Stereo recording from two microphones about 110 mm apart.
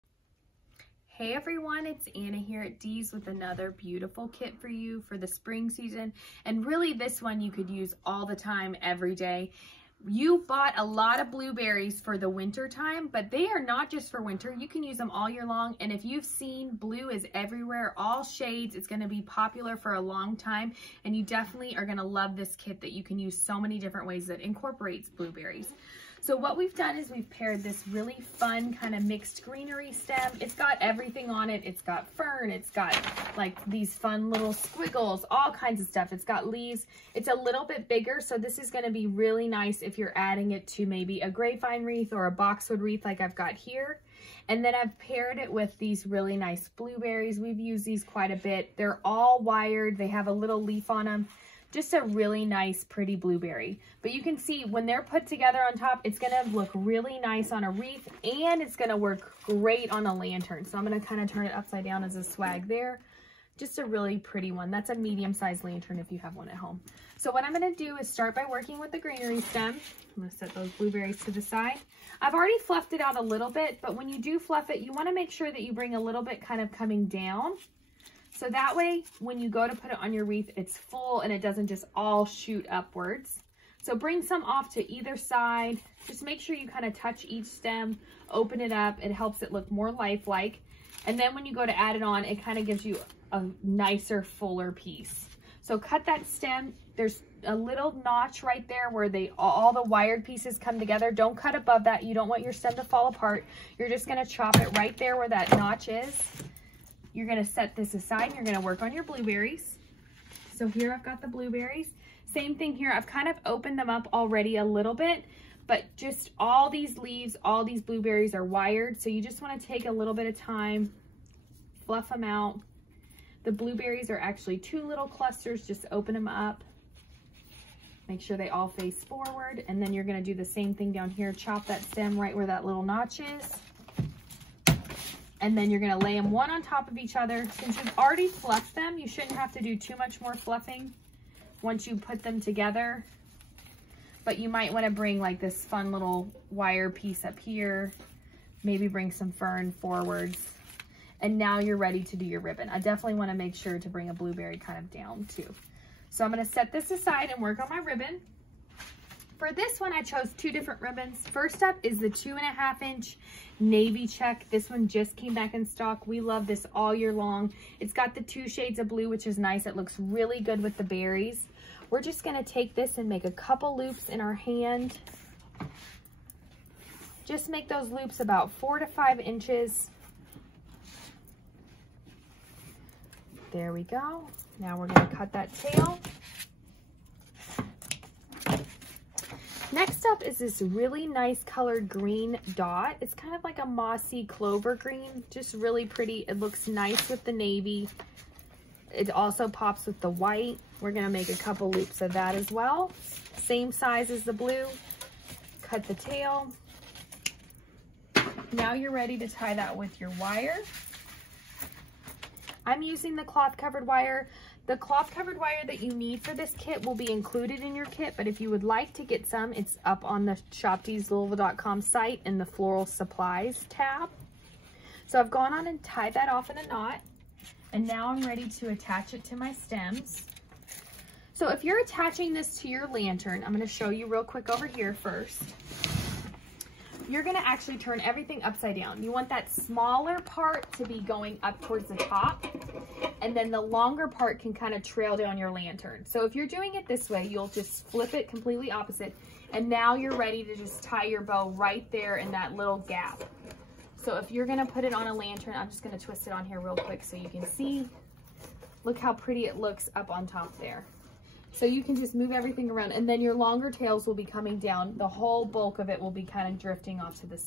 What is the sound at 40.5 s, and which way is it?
Speech, 65° left (ahead or behind).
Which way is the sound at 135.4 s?
Centre (ahead or behind).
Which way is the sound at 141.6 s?
15° right (ahead or behind).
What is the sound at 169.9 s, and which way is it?
Speech, 45° left (ahead or behind).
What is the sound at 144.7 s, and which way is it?
Speech, 15° left (ahead or behind).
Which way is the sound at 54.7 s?
Centre (ahead or behind).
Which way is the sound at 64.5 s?
40° left (ahead or behind).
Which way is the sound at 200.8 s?
15° left (ahead or behind).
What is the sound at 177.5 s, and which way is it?
Speech, 45° left (ahead or behind).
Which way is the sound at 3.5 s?
20° left (ahead or behind).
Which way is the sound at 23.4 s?
5° left (ahead or behind).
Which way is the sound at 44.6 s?
Centre (ahead or behind).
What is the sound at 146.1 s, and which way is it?
Speech, centre (ahead or behind).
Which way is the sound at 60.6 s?
25° left (ahead or behind).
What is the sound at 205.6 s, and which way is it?
Speech, centre (ahead or behind).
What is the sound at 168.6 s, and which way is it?
A woman's voice, centre (ahead or behind).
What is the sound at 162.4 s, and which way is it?
A woman's voice, 5° left (ahead or behind).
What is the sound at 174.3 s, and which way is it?
A woman's voice, centre (ahead or behind).